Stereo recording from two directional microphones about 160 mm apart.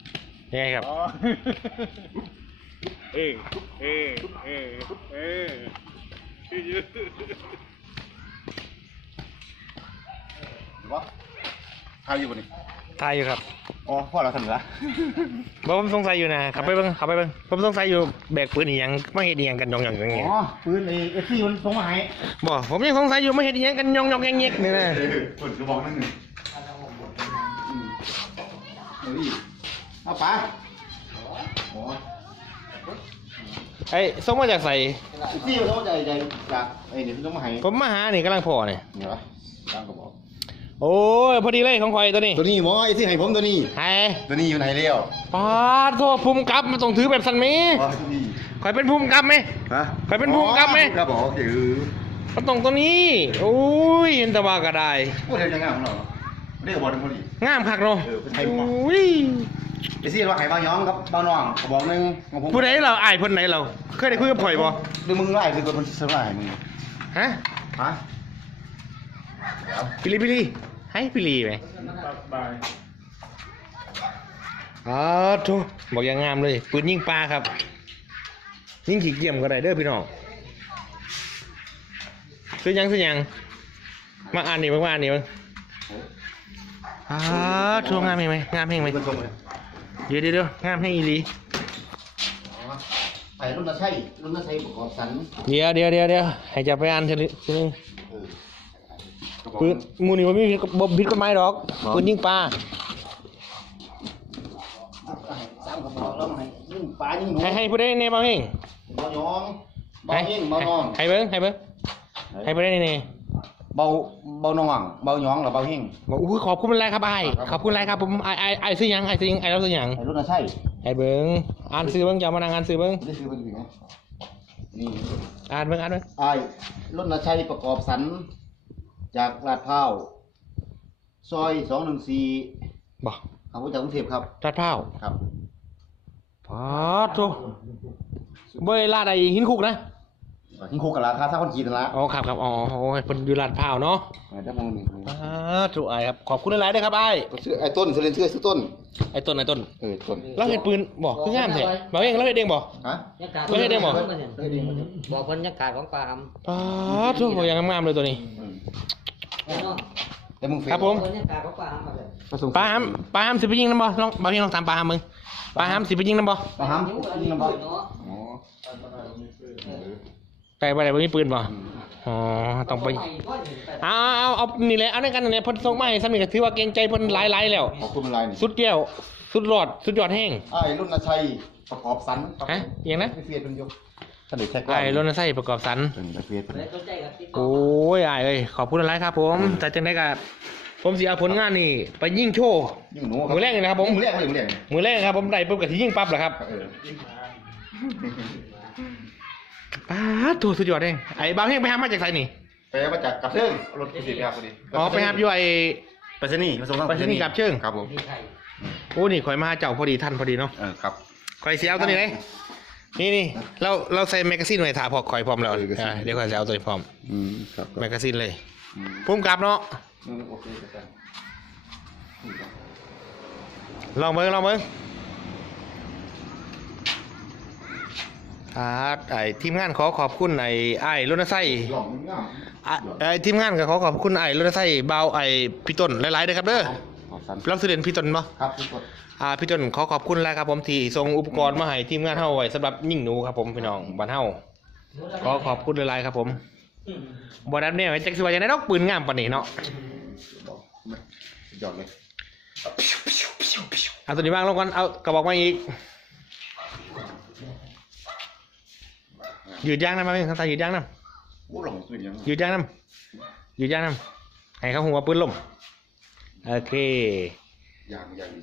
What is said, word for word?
ยังไงครับเอเอเอเอเยอะวะทายอยู่บนนี้ทายอยู่ครับอ๋อพ่อเราทำเหรอผมสงสัยอยู่นะขับไปเบิ้งขับไปเบิ้งผมสงสัยอยู่แบกปืนอีหยังไม่เห็นอีหยังกันยองยองอย่างเงี้ยอ๋อปืนไอเอฟซีมันส่งมาให้บอกผมยังสงสัยอยู่ไม่เห็นอีหยังกันยองยองอย่างเงี้ยนี่นะปืนกระบอกนั่นหนึ่งเอาไปไอ้ส่งมาจากใส่ที่ส่งมาจากจากไอ้เนี่ยส่งมาให้ผมมาหาเนี่ยกำลังพอเนี่ยเหรอกำลังกระบอกโอ้ยพอดีเลยของคอยตัวนี้ตัวนี้หมอไอ้ที่ให้ผมตัวนี้ให้ตัวนี้อยู่ไหนเลี้ยวปาดโทษภูมิกับมันต้องถือแบบสันไหมคอยเป็นภูมิกับไหมฮะคอยเป็นภูมิกับไหมครับบอกคือมันต้องตัวนี้โอ้ยเห็นแต่ว่าก็ได้พูดเรื่องงามของเราเรียกบอลพอดีงามคักเนาะโอ้ยไอ้ที่ว่าให้บางย้อมกับบางน้องกระบอกนึงผู้ใดเราไอ้คนไหนเราเคยได้คุยกับข่อยบ่ดูมึงไอ้คือคนเสริมไอ้มึงฮะฮะพิลีพิลีให้พิลีไหมอ๋อทุกบอกยังงามเลยปืนยิงปลาครับยิงขี้เกียจก็ได้เด้อพี่น้องซื้อยังซื้อยังมาอ่านนี่มาอ่านนี่มั้งอ๋อทุกงามเห็นไหมงามเห็นไหมเดี๋ยวเดี๋ยวงามให้อีลีไอ้รุ่นน่ะใช่รุ่นน่ะใช่ประกอบสันเดี๋ยวเดี๋ยวเดี๋ยวเดี๋ยวให้จะไปอ่านทีนึงทีนึงปืนมูนี่มันไม่มีบ่มพิษกฎหมายหรอกปืนยิงปลาสามกระบอกแล้วให้ยิงปลายิงหนูให้ให้ผู้ใดในบ้านเฮงบ่ยองบ่เฮงบ่นองให้เบิ้งให้เบิ้งให้ผู้ใดในนี่เบาเบานองเบายองหรือเบาเฮงอุ้ยขอบคุณอะไรครับไอ้ขอบคุณอะไรครับผมไอ้ไอ้ไอ้ซื้อยังไอ้ซื้อยังไอ้เราซื้อยังไอ้รุ่นน่ะใช่ให้เบิ้งอ่านซื้อเบิ้งจะมานั่งอ่านซื้อเบิ้งได้ซื้อเบิ้งถึงไหมนี่อ่านเบิ้งอ่านเบิ้งไอ้รุ่นน่ะใช่ประกอบสันจากลาดพร้าวซอยสองหนึ่งสี่บอกเขาจากกรุงเทพครับลาดพร้าวครับพอโถ่เบยลาดไอ้หินคุกนะหินคุกกับราคาสามพันกีนละอ๋อครับครับอ๋อโอ้ยเป็นอยู่ลาดพร้าวเนาะได้มองหนึ่งอ๋อถูกไอ้ครับขอบคุณหลายๆด้วยครับไอ้ไอ้ต้นเซเลนเชื่อซื้อต้นไอ้ต้นไอ้ต้นเออต้นเราเห็นปืนบอกคืองามเถอะบอกเองเราเห็นเองบอกฮะเราเห็นเองบอกบอกบรรยากาศของปลาครับป้าทุกคนยังงามเลยตัวนี้ครับผมปลาห้ามปลาห้ามสิไปยิงน้ำบ่ลองบ่าวพี่ลองถามปลาห้ามมึงปลาห้ามสิไปยิงน้ำบ่ปลาห้ามยิงน้ำบ่แต่ไปไหนไม่มีปืนบ่อ๋อต้องไปเอาเอาเอานี่แหละเอาในกันเนี่ยพอส่งมาให้สามีก็ถือว่าเกรงใจพนหลายหลายแล้วขอบคุณหลายสุดแก้วสุดหลอดสุดยอดแห้งไอ้รุ่นน่ะใช่ประกอบสันฮะอย่างนั้นเฟียดเป็นยกไอ้รถน่ะใส่ประกอบสันโอ้ยไอ้เอ้ยขอบคุณอะไรครับผมแต่จังได้กับผมสิเอาผลงานนี่ไปยิงโชว์มือแรกเลยนะครับผมมือแรกเลยมือแรกมือแรกครับผมได้ปุ๊บกับที่ยิงปั๊บเหรอครับป้าตัวสุดยอดเองไอ้บ้าเฮงไปหามาจากไสนี่ไปมาจากกับเชิงรถกระสีครับพอดีอ๋อไปหาอยู่ไอ้ไปเสนี่ไปเสนี่กับเชิงครับผมโอ้นี่ข่อยมาเจ้าพอดีท่านพอดีเนาะเออครับข่อยเสียเอาตัวนี้เลยนี่นี่เราเราใส่แมกกาซีนไว้ถ่าพอคอยพร้อมแล้วเดี๋ยวคอยจะเอาตัวนี้พร้อมแมกกาซีนเลยพุ่มกลับเนาะลองเบิ้งลองเบิ้งไอ้ทีมงานขอขอบคุณไอ้ไอ้รถไส้ไอ้ทีมงานก็ขอขอบคุณไอ้รถไส้เบาไอ้พี่ต้นหลายๆเลยครับเด้อรับซื้อเด่นพี่ต้นมั้งครับพี่ต้นอ่าพี่ต้นขอขอบคุณแล้วครับผมที่ส่งอุปกรณ์มาให้ทีมงานเฮาไว้สำหรับยิงหนูครับผมพี่น้องบ้านเฮาขอขอบคุณหลายๆครับผมบ่ได้เนี่ยจักสิว่าจังได๋ดอกปืนงามปานนี้เนาะยอดเลยเอาตัวนี้วางลงก่อนเอากระบอกมาอีกยืดยางนะมาเป็นข้างใต้ยืดยางนะยืดยางนะยืดยางนะให้เขาหัวปืนลมโอเค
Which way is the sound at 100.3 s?
45° right (ahead or behind).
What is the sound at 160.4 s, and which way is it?
A man's voice, centre (ahead or behind).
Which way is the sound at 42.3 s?
40° left (ahead or behind).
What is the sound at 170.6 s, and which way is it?
A man's voice, 5° left (ahead or behind).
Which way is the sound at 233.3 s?
5° right (ahead or behind).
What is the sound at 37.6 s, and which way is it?
Speech, 35° left (ahead or behind).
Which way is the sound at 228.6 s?
5° left (ahead or behind).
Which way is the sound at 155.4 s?
45° right (ahead or behind).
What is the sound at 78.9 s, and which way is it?
Speech, 15° right (ahead or behind).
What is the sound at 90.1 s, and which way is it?
Speech, centre (ahead or behind).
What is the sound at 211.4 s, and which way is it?
A man's voice, 5° right (ahead or behind).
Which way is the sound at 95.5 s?
Centre (ahead or behind).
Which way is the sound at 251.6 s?
20° right (ahead or behind).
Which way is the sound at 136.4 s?
15° left (ahead or behind).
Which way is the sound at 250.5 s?
20° right (ahead or behind).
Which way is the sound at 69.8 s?
5° right (ahead or behind).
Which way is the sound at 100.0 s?
70° right (ahead or behind).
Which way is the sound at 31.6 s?
5° left (ahead or behind).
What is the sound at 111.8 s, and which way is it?
Speech, 5° left (ahead or behind).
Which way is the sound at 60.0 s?
25° left (ahead or behind).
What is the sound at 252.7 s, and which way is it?
Beatboxing, 15° right (ahead or behind).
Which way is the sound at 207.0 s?
5° left (ahead or behind).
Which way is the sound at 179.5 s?
5° right (ahead or behind).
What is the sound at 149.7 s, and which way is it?
A man's voice, 10° right (ahead or behind).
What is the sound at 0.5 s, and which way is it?
A man's voice, 5° right (ahead or behind).